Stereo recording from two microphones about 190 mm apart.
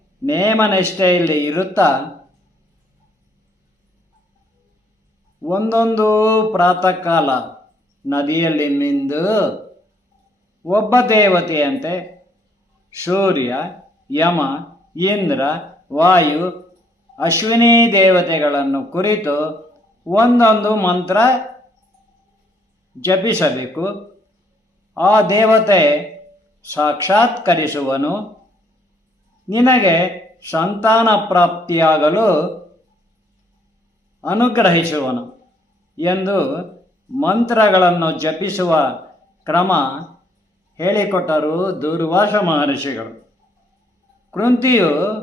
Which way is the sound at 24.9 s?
10° left (ahead or behind).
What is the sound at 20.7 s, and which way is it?
A man's voice, 15° left (ahead or behind).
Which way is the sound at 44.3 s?
10° left (ahead or behind).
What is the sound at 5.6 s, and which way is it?
Mantra, 15° right (ahead or behind).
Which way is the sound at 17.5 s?
15° left (ahead or behind).